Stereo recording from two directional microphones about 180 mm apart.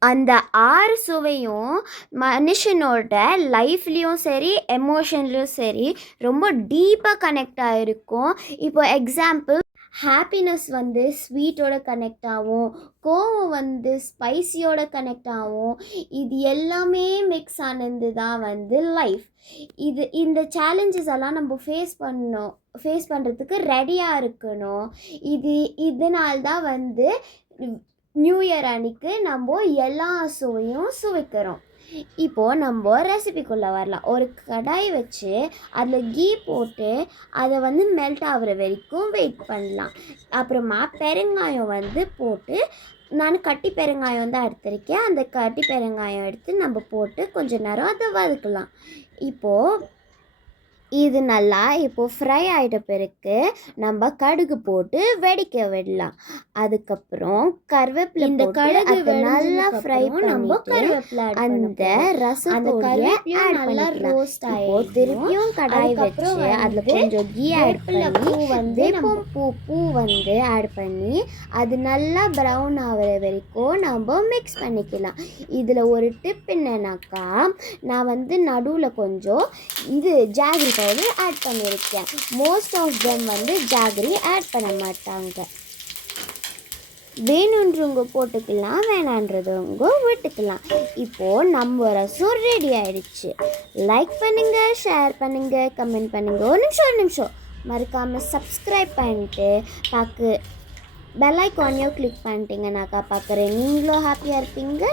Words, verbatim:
அந்த ஆறு சுவையும் மனுஷனோட லைஃப்லேயும் சரி எமோஷன்லேயும் சரி ரொம்ப டீப்பாக கனெக்ட் ஆகிருக்கும். இப்போ எக்ஸாம்பிள், ஹாப்பினஸ் வந்து ஸ்வீட்டோட கனெக்ட் ஆகும், கோவம் வந்து ஸ்பைசியோட கனெக்ட் ஆகும். இது எல்லாமே மிக்ஸ் ஆனது தான் வந்து லைஃப். இது இந்த சேலஞ்சஸ் எல்லாம் நம்ம ஃபேஸ் பண்ணணும், ஃபேஸ் பண்ணுறதுக்கு ரெடியாக இருக்கணும். இது இதனால்தான் வந்து நியூ இயர் அன்றைக்கி நம்ம எல்லா சுவையும் சுவைக்கிறோம். இப்போது நம்ம ரெசிபிக்குள்ளே வரலாம். ஒரு கடாய் வச்சு அதில் கீ போட்டு அதை வந்து மெல்ட் ஆகிற வரைக்கும் வெயிட் பண்ணலாம். அப்புறமா பெருங்காயம் வந்து போட்டு, நான் கட்டி பெருங்காயம் தான் எடுத்திருக்கேன், அந்த கட்டி பெருங்காயம் எடுத்து நம்ம போட்டு கொஞ்சம் நேரம் அதை வதக்கலாம். இப்போது இது நல்லா இப்போது ஃப்ரை ஆகிட்ட பிறகு நம்ம கடுகு போட்டு வெடிக்க விடலாம். அதுக்கப்புறம் கருவேப்பிலை, இந்த கடுகு நல்லா ஃப்ரை நம்ம கருவேப்பிலை அந்த ரசம் அந்த கருவேப்பிலையும் நல்லா ரோஸ்ட் ஆகிடும். திருப்பியும் கடாய் வச்சு அதில் கொஞ்சம் கீ ஆட் பண்ணி வந்து பூ பூ வந்து ஆட் பண்ணி அது நல்லா ப்ரௌன் ஆகிற வரைக்கும் நம்ம மிக்ஸ் பண்ணிக்கலாம். இதில் ஒரு டிப் என்னன்னாக்கா, நான் வந்து நடுவில் கொஞ்சம் இது ஜாகரி பவுடர் ஆட் பண்ணியிருக்கேன். மோஸ்ட் ஆஃப் தெம் வந்து ஜாகரி ஆட் பண்ண மாட்டாங்க. வேணுன்றவங்க போட்டுக்கலாம், வேணான்றவங்க விட்டுக்கலாம். இப்போது நம்ம ரசம் ரெடி ஆகிடுச்சு. லைக் பண்ணுங்கள், ஷேர் பண்ணுங்கள், கமெண்ட் பண்ணுங்கள். ஒரு நிமிஷம் ஒரு நிமிஷம் மறக்காமல் சப்ஸ்கிரைப் பண்ணிட்டு பார்க்க பெல் ஐக்கானையும் கிளிக் பண்ணிட்டீங்கன்னாக்கா பார்க்குறேன் நீங்களும் ஹாப்பியாக இருப்பீங்க.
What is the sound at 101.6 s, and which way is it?
A child's voice, 30° right (ahead or behind).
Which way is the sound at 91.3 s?
25° right (ahead or behind).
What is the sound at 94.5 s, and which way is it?
A child's voice, 20° right (ahead or behind).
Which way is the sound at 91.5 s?
40° right (ahead or behind).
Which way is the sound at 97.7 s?
40° right (ahead or behind).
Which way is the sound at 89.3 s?
35° right (ahead or behind).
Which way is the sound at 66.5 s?
50° right (ahead or behind).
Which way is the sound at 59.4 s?
50° right (ahead or behind).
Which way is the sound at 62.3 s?
25° right (ahead or behind).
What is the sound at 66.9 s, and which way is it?
A child's voice, 30° right (ahead or behind).